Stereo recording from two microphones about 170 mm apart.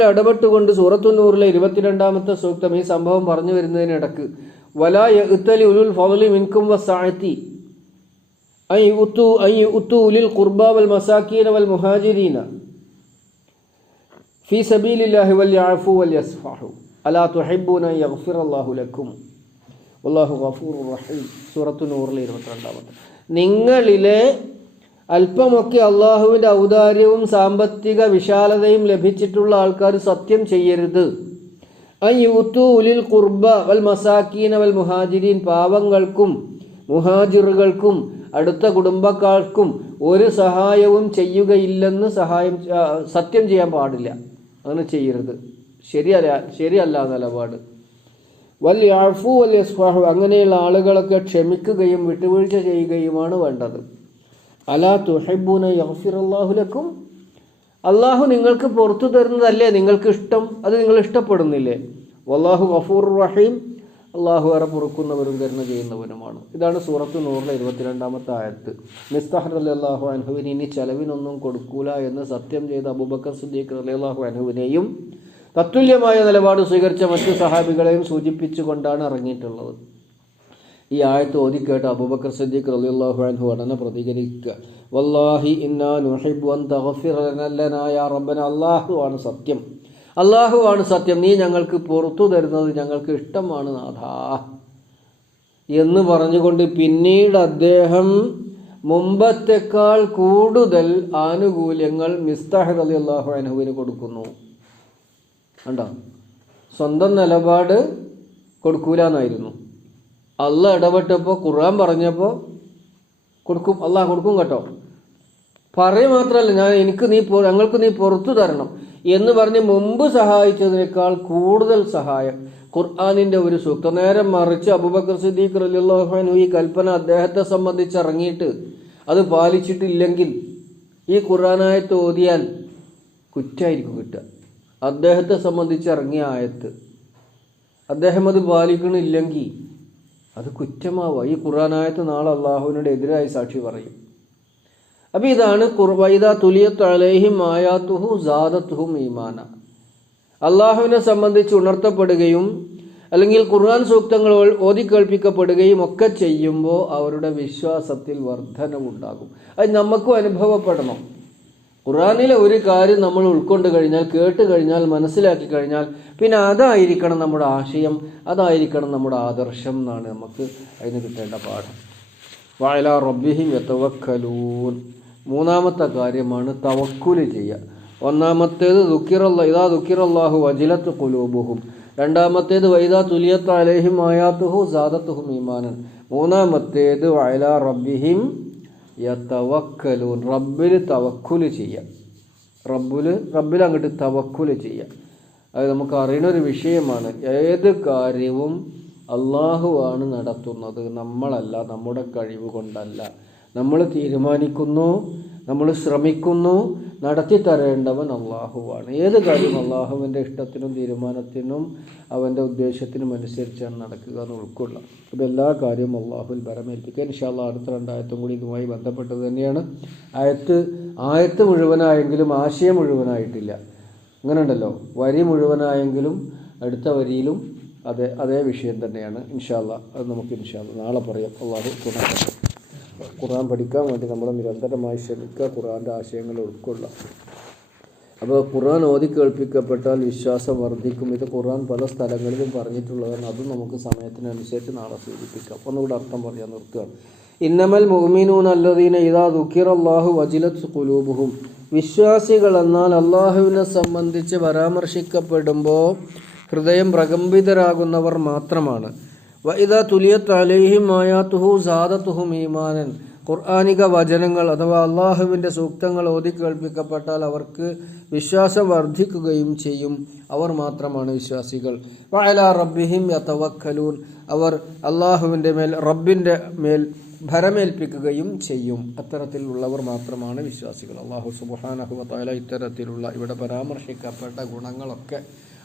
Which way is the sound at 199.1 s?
25° left (ahead or behind).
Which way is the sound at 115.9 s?
30° left (ahead or behind).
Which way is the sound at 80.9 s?
25° left (ahead or behind).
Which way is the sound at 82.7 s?
25° left (ahead or behind).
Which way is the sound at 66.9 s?
10° left (ahead or behind).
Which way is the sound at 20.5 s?
15° left (ahead or behind).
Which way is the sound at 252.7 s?
25° left (ahead or behind).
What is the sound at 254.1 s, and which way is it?
Speech, 5° right (ahead or behind).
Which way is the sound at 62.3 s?
30° left (ahead or behind).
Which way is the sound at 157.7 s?
15° left (ahead or behind).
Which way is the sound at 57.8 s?
Centre (ahead or behind).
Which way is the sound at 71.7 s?
45° left (ahead or behind).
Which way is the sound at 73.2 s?
Centre (ahead or behind).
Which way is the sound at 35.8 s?
30° left (ahead or behind).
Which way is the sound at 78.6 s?
Centre (ahead or behind).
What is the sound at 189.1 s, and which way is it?
A man's voice, centre (ahead or behind).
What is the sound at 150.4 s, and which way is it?
A man's voice, 5° right (ahead or behind).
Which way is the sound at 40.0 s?
30° left (ahead or behind).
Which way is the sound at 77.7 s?
30° left (ahead or behind).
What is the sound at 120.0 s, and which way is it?
Speech, 25° left (ahead or behind).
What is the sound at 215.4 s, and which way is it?
Speech, 20° left (ahead or behind).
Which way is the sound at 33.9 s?
10° right (ahead or behind).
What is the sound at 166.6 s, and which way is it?
A man's voice, centre (ahead or behind).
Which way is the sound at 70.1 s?
10° right (ahead or behind).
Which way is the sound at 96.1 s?
30° left (ahead or behind).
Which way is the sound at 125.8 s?
30° left (ahead or behind).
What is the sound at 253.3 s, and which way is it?
A man's voice, 5° left (ahead or behind).